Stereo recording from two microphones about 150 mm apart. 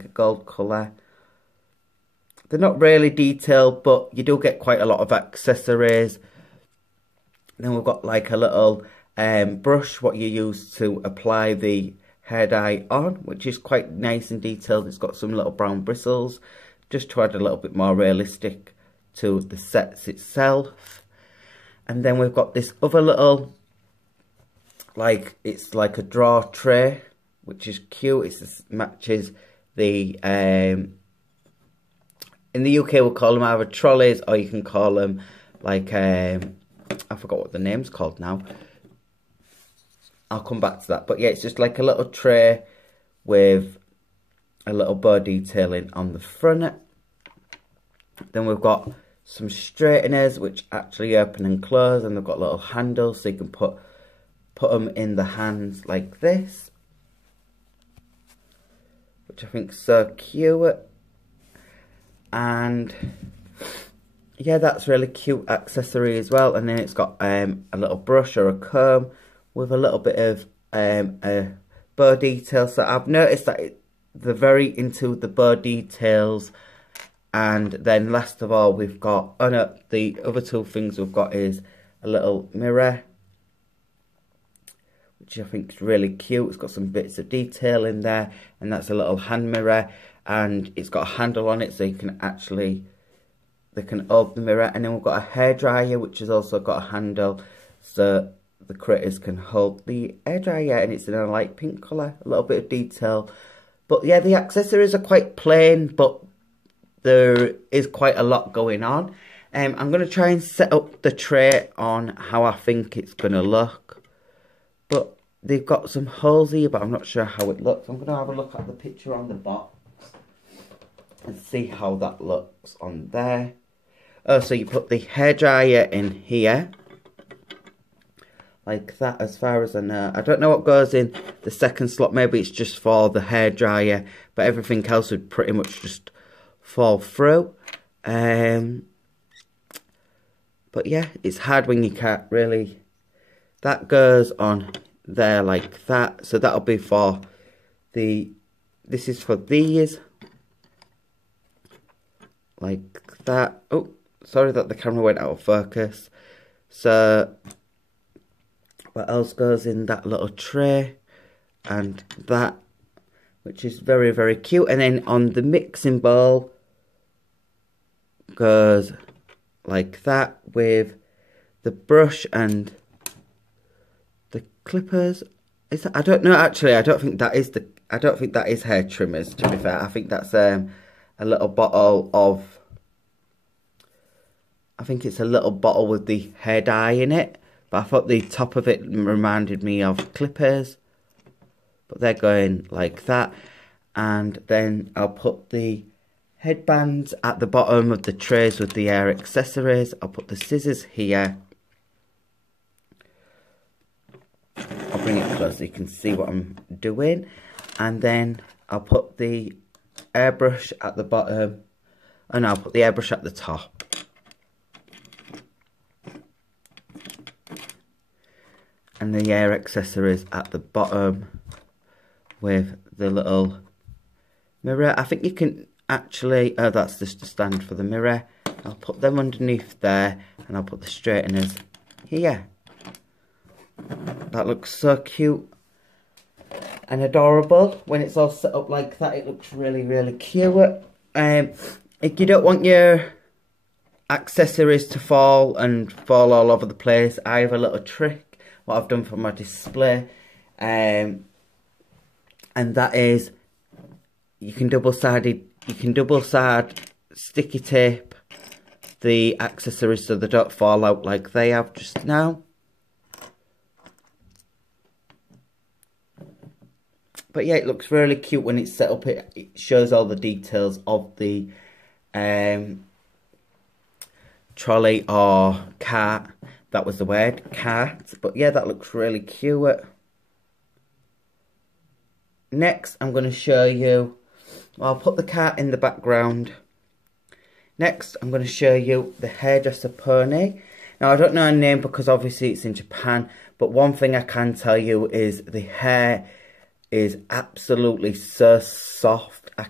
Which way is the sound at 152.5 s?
10° right (ahead or behind).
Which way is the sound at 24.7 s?
15° left (ahead or behind).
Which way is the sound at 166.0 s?
10° left (ahead or behind).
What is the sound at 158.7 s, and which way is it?
Speech, 20° left (ahead or behind).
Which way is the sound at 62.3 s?
10° left (ahead or behind).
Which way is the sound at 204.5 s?
5° left (ahead or behind).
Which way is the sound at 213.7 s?
10° left (ahead or behind).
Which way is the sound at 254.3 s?
10° left (ahead or behind).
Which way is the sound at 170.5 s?
15° left (ahead or behind).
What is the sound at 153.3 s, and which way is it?
Speech, 5° right (ahead or behind).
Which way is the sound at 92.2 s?
15° left (ahead or behind).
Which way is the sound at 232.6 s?
10° left (ahead or behind).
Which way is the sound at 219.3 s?
5° left (ahead or behind).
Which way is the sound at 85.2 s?
15° left (ahead or behind).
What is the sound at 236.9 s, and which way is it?
Speech, 10° left (ahead or behind).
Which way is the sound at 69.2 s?
15° left (ahead or behind).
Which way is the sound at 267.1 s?
5° right (ahead or behind).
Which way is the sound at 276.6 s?
10° left (ahead or behind).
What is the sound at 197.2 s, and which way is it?
Speech, 15° left (ahead or behind).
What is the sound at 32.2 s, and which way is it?
Speech, 10° left (ahead or behind).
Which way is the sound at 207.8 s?
15° left (ahead or behind).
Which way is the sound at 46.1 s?
10° left (ahead or behind).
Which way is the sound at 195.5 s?
40° left (ahead or behind).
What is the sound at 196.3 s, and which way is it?
Speech, 60° left (ahead or behind).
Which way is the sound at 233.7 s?
10° left (ahead or behind).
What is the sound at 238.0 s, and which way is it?
Speech, 30° left (ahead or behind).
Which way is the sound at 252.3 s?
15° left (ahead or behind).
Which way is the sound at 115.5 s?
10° left (ahead or behind).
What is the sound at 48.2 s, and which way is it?
Speech, 10° left (ahead or behind).